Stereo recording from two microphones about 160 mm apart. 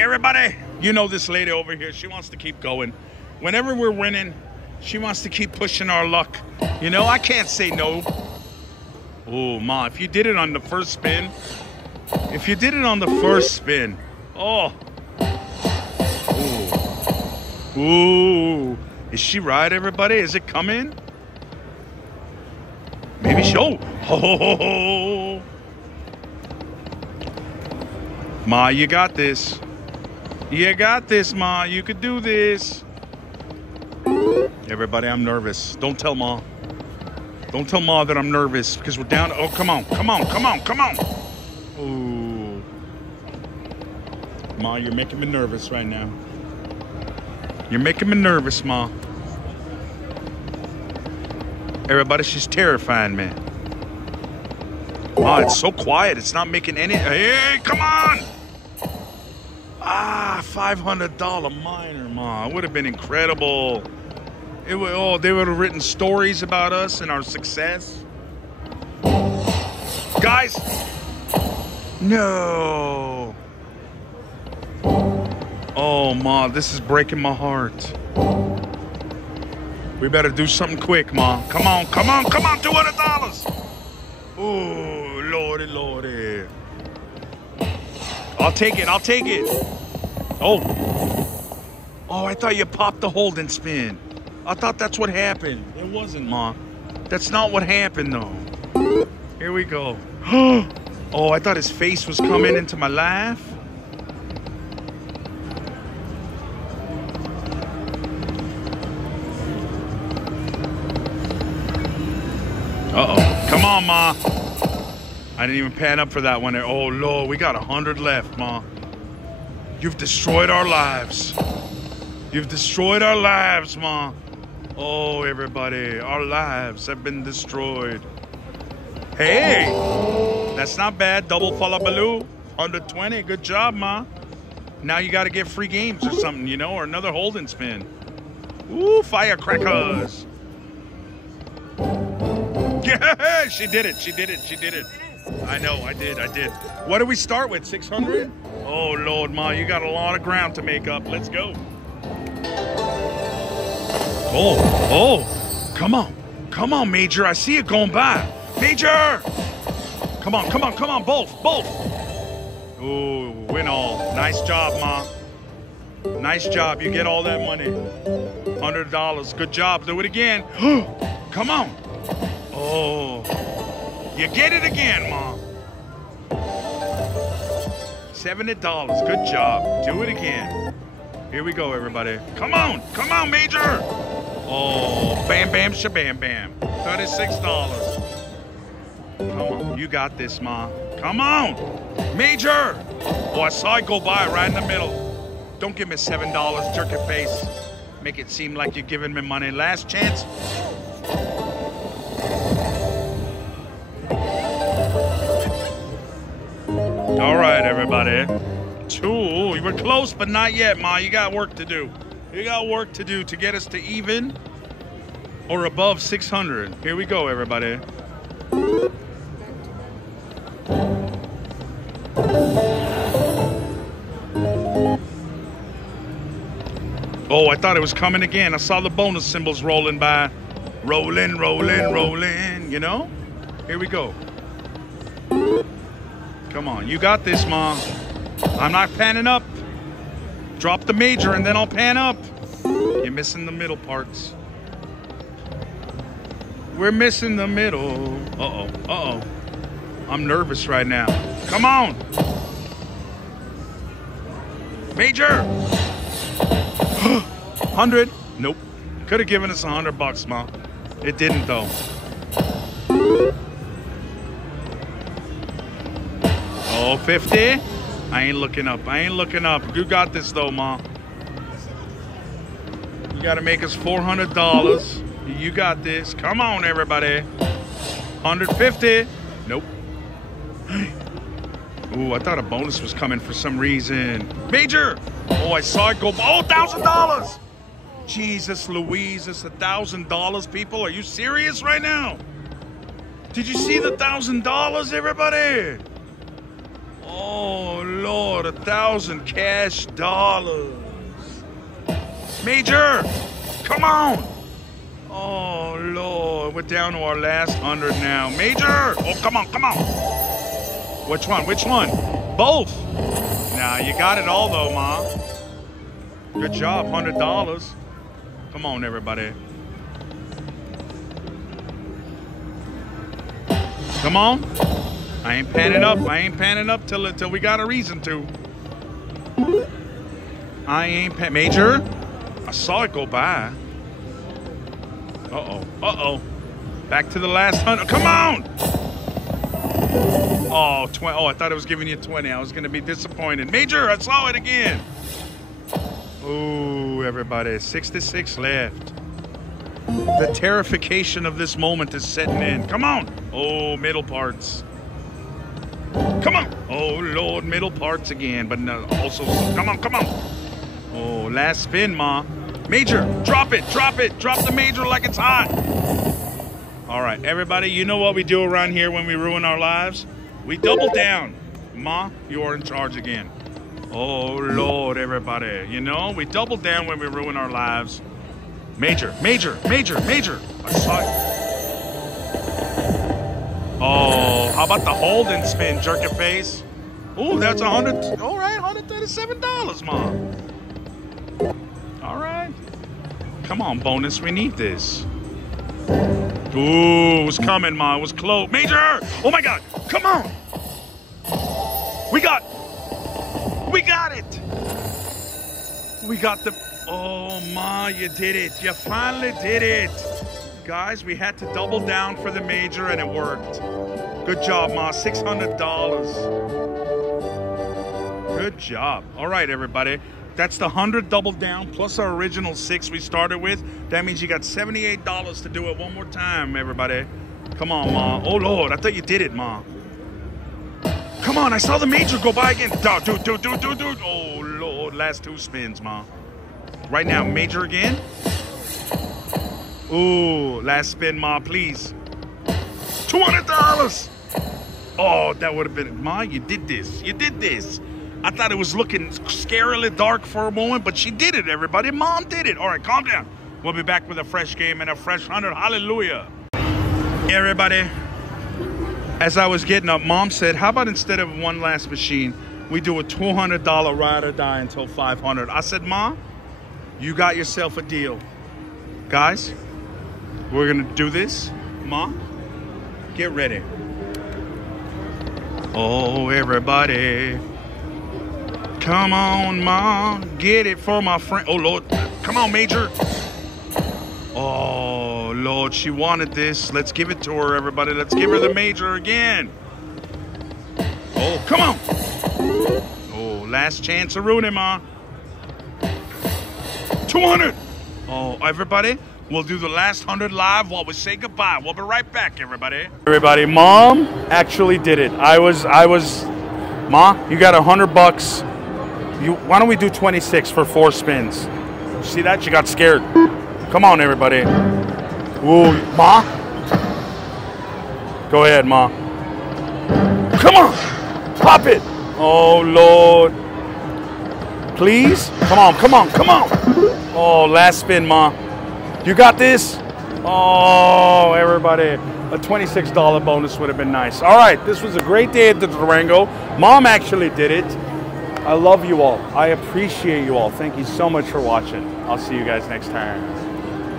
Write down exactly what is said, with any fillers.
Everybody, you know this lady over here, she wants to keep going. Whenever we're winning, she wants to keep pushing our luck. You know, I can't say no. Oh, Ma, if you did it on the first spin, if you did it on the first spin, oh. Ooh. Ooh. Is she right, everybody? Is it coming? Maybe she, oh. Oh. Ma, you got this. You got this, Ma. You could do this. Everybody, I'm nervous. Don't tell Ma. Don't tell Ma that I'm nervous because we're down. Oh, come on. Come on. Come on. Come on. Ooh. Ma, you're making me nervous right now. You're making me nervous, Ma. Everybody, she's terrifying me. Ma, it's so quiet. It's not making any... Hey, come on! Ah, five hundred dollar minor, Ma. It would have been incredible. It would, oh, they would have written stories about us and our success. Guys! No! Oh, Ma, this is breaking my heart. We better do something quick, Ma. Come on, come on, come on, two hundred dollars! Oh, Lordy, Lordy. I'll take it, I'll take it. Oh. Oh, I thought you popped the hold and spin. I thought that's what happened. It wasn't, Ma. That's not what happened, though. Here we go. Oh, I thought his face was coming into my laugh. Uh-oh. Come on, Ma. I didn't even pan up for that one there. Oh, Lord, we got a hundred left, Ma. You've destroyed our lives. You've destroyed our lives, Ma. Oh, everybody, our lives have been destroyed. Hey, that's not bad. Double Falabaloo, one hundred twenty. Good job, Ma. Now you got to get free games or something, you know, or another hold and spin. Ooh, firecrackers. Yeah, she did it. She did it. She did it. I know. I did. I did. What do we start with? six hundred? Oh, Lord, Ma, you got a lot of ground to make up. Let's go. Oh, oh, come on. Come on, Major. I see it going by. Major! Come on, come on, come on. Both, both. Ooh, win all. Nice job, Ma. Nice job. You get all that money. one hundred dollars. Good job. Do it again. Come on. Oh. You get it again, Ma. seventy dollars. Good job. Do it again. Here we go, everybody. Come on. Come on, Major. Oh, bam, bam, shabam, bam. thirty-six dollars. Come on. You got this, Ma. Come on. Major. Oh, I saw it go by right in the middle. Don't give me seven dollars, jerk your face. Make it seem like you're giving me money. Last chance. All right, everybody. Two. You were close, but not yet, Ma. You got work to do. You got work to do to get us to even or above six hundred. Here we go, everybody. Oh, I thought it was coming again. I saw the bonus symbols rolling by. Rolling, rolling, rolling, you know? Here we go. Come on, you got this, Ma. I'm not panning up. Drop the major and then I'll pan up. You're missing the middle parts. We're missing the middle. Uh-oh, uh-oh. I'm nervous right now. Come on. Major. one hundred. Nope. Could have given us a hundred bucks, Ma. It didn't, though. Oh, fifty. I ain't looking up. I ain't looking up. You got this, though, Ma. You got to make us four hundred dollars. You got this. Come on, everybody. one hundred fifty. Nope. Ooh, I thought a bonus was coming for some reason. Major. Oh, I saw it go. Oh, one thousand dollars. Jesus Louise, it's a thousand dollars, people. Are you serious right now? Did you see the thousand dollars, everybody? Oh Lord, a thousand cash dollars. Major, come on. Oh Lord, we're down to our last hundred now. Major, oh come on, come on. Which one? Which one? Both. Nah, you got it all though, Ma. Good job, hundred dollars. Come on, everybody. Come on. I ain't panning up. I ain't panning up till till we got a reason to. I ain't pan. Major, I saw it go by. Uh oh. Uh oh. Back to the last hundred. Come on. Oh, twenty. Oh, I thought it was giving you twenty. I was gonna be disappointed. Major, I saw it again. Ooh, everybody, sixty-six left. The terrification of this moment is setting in. Come on. Oh, middle parts. Come on. Oh, Lord, middle parts again. But no, also, come on, come on. Oh, last spin, Ma. Major, drop it, drop it. Drop the major like it's hot. All right, everybody, you know what we do around here when we ruin our lives? We double down. Ma, you are in charge again. Oh, Lord, everybody. You know, we double down when we ruin our lives. Major, major, major, major. I saw it. Oh, how about the hold and spin, jerk your face? Oh, that's a hundred. All right, one hundred thirty-seven dollars, Mom. All right. Come on, bonus. We need this. Ooh, it was coming, Ma. It was close. Major! Oh, my God. Come on. We got... We got it. We got the... Oh, Ma, you did it. You finally did it. Guys, we had to double down for the major, and it worked. Good job, Ma. six hundred dollars. Good job. All right, everybody. That's the one hundred double down plus our original six we started with. That means you got seventy-eight dollars to do it one more time, everybody. Come on, Ma. Oh, Lord. I thought you did it, Ma. Come on. I saw the major go by again. Dude, dude, dude, dude, dude, dude. Oh, Lord. Last two spins, Ma. Right now, major again. Ooh, last spin, Ma, please. two hundred dollars. Oh, that would have been... Ma, you did this. You did this. I thought it was looking scarily dark for a moment, but she did it, everybody. Mom did it. All right, calm down. We'll be back with a fresh game and a fresh hundred. Hallelujah. Everybody, as I was getting up, Mom said, how about instead of one last machine, we do a two hundred dollar ride or die until five hundred. I said, Mom, you got yourself a deal. Guys, we're going to do this. Mom, get ready. Oh, everybody. Come on, Mom. Get it for my friend. Oh, Lord. Come on, Major. Oh, Lord. She wanted this. Let's give it to her, everybody. Let's give her the major again. Oh, come on. Oh, last chance to ruin it, Ma. two hundred. Oh, everybody. We'll do the last one hundred live while we say goodbye. We'll be right back, everybody. Everybody, Mom actually did it. I was, I was, Ma, you got a hundred bucks. You, why don't we do twenty-six for four spins? See that? You got scared. Come on, everybody. Ooh, Ma. Go ahead, Ma. Come on. Pop it. Oh, Lord. Please? Come on, come on, come on. Oh, last spin, Ma. You got this? Oh, everybody. A twenty-six dollar bonus would have been nice. All right, this was a great day at the Durango. Mom actually did it. I love you all. I appreciate you all. Thank you so much for watching. I'll see you guys next time.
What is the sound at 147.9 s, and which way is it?
Speech, 30° right (ahead or behind).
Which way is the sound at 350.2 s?
15° right (ahead or behind).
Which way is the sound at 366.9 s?
10° right (ahead or behind).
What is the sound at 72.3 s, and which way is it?
A man's voice, 15° right (ahead or behind).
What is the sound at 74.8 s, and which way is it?
Music, 5° left (ahead or behind).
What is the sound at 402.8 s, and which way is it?
Music, centre (ahead or behind).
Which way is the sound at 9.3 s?
15° right (ahead or behind).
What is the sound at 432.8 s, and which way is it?
Speech, 20° right (ahead or behind).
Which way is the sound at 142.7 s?
10° right (ahead or behind).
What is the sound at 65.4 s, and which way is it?
Speech, centre (ahead or behind).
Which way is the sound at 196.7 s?
Centre (ahead or behind).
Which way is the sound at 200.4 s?
5° left (ahead or behind).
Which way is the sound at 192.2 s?
10° right (ahead or behind).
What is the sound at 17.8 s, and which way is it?
A man's voice, 15° right (ahead or behind).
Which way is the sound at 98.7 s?
Centre (ahead or behind).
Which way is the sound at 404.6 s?
5° left (ahead or behind).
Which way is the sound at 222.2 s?
5° left (ahead or behind).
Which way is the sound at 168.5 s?
15° right (ahead or behind).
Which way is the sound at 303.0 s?
5° left (ahead or behind).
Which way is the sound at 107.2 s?
5° left (ahead or behind).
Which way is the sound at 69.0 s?
5° left (ahead or behind).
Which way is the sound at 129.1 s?
15° right (ahead or behind).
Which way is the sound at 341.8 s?
10° left (ahead or behind).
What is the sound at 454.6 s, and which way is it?
Speech, 5° right (ahead or behind).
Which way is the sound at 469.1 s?
15° right (ahead or behind).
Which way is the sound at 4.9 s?
65° right (ahead or behind).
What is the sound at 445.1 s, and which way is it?
A man's voice, 5° right (ahead or behind).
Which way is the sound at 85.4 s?
30° right (ahead or behind).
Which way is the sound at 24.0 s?
15° right (ahead or behind).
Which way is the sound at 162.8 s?
10° right (ahead or behind).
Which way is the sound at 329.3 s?
Centre (ahead or behind).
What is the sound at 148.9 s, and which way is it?
Speech, 5° right (ahead or behind).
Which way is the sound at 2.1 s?
5° right (ahead or behind).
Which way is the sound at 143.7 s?
60° right (ahead or behind).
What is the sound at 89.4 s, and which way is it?
Music, 5° left (ahead or behind).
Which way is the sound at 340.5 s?
10° right (ahead or behind).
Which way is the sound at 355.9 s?
Centre (ahead or behind).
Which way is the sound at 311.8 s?
5° left (ahead or behind).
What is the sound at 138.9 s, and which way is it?
Speech, 15° right (ahead or behind).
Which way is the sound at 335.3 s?
10° right (ahead or behind).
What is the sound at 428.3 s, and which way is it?
Speech, 10° right (ahead or behind).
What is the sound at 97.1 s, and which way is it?
Speech, 10° right (ahead or behind).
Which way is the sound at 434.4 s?
5° right (ahead or behind).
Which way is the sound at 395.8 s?
5° left (ahead or behind).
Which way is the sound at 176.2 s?
5° left (ahead or behind).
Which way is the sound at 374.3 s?
Centre (ahead or behind).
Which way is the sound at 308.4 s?
15° right (ahead or behind).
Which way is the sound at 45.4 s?
45° right (ahead or behind).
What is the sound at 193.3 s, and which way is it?
Speech, 15° right (ahead or behind).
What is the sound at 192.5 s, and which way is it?
Speech, 5° left (ahead or behind).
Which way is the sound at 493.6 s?
15° right (ahead or behind).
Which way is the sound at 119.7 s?
15° right (ahead or behind).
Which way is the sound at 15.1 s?
5° left (ahead or behind).